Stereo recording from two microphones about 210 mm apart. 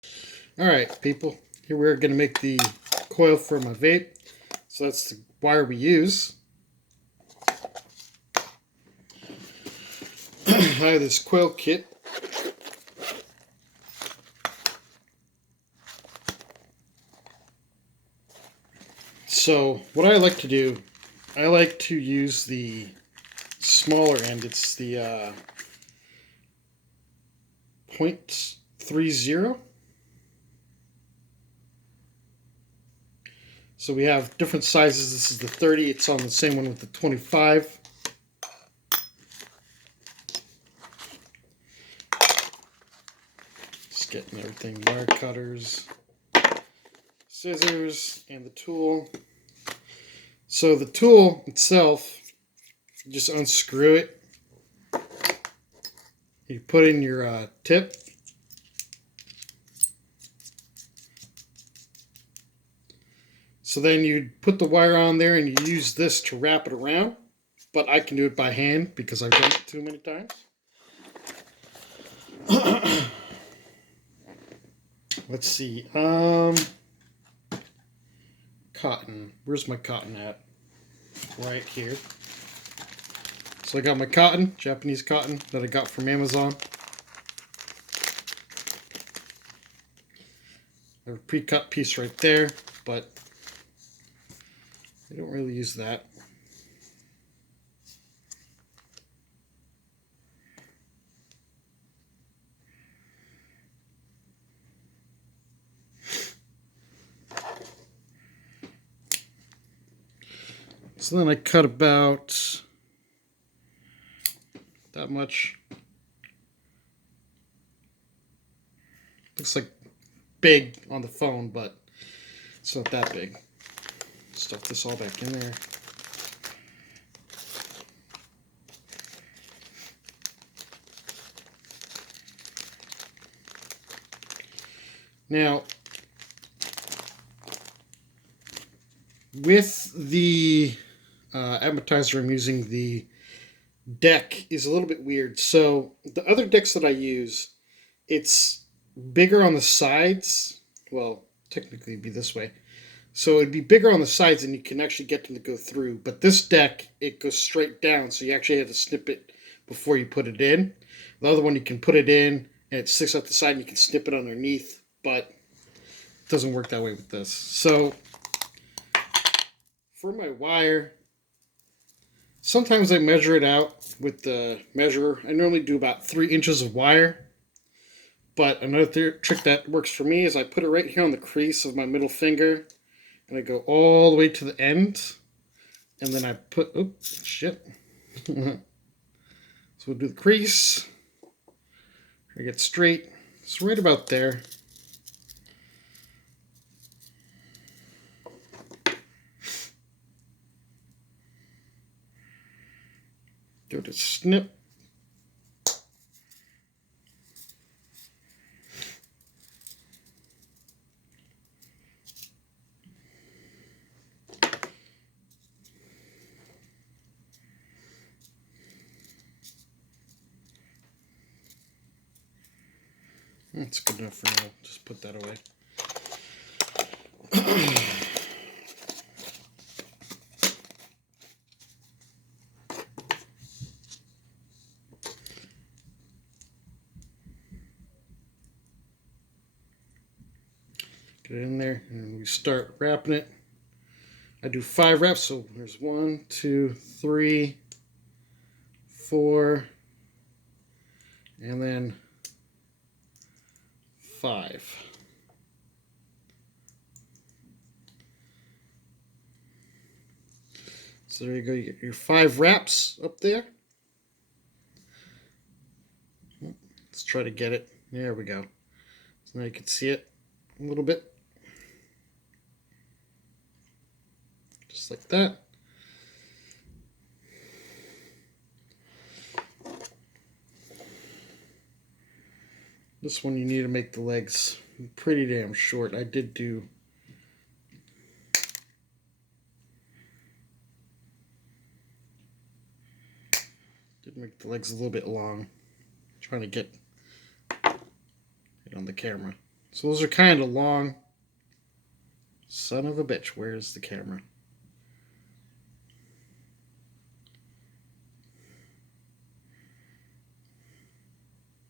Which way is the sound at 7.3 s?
5° left (ahead or behind).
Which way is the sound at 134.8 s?
35° right (ahead or behind).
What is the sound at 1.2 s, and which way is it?
Speech, 35° right (ahead or behind).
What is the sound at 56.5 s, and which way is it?
Speech, 35° right (ahead or behind).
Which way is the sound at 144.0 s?
35° right (ahead or behind).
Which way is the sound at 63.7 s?
35° right (ahead or behind).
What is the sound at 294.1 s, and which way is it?
Speech, 35° right (ahead or behind).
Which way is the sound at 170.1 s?
35° right (ahead or behind).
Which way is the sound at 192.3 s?
35° right (ahead or behind).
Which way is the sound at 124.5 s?
35° right (ahead or behind).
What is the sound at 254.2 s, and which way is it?
Speech, 30° right (ahead or behind).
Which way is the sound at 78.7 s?
25° right (ahead or behind).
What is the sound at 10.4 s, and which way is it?
Speech, 35° right (ahead or behind).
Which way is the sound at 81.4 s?
25° right (ahead or behind).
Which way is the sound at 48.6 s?
40° right (ahead or behind).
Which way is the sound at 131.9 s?
Centre (ahead or behind).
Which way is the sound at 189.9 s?
35° right (ahead or behind).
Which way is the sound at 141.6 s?
35° right (ahead or behind).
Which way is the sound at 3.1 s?
30° right (ahead or behind).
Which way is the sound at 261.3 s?
35° right (ahead or behind).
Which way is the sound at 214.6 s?
10° right (ahead or behind).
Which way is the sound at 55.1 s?
5° right (ahead or behind).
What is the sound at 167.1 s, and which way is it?
Speech, 35° right (ahead or behind).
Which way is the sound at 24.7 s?
35° right (ahead or behind).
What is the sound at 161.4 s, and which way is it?
Speech, 40° right (ahead or behind).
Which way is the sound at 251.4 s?
35° right (ahead or behind).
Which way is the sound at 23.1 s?
5° left (ahead or behind).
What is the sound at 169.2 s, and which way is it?
Coin, 20° left (ahead or behind).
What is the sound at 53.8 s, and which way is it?
Speech, 35° right (ahead or behind).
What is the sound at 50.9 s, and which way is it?
Speech, 40° right (ahead or behind).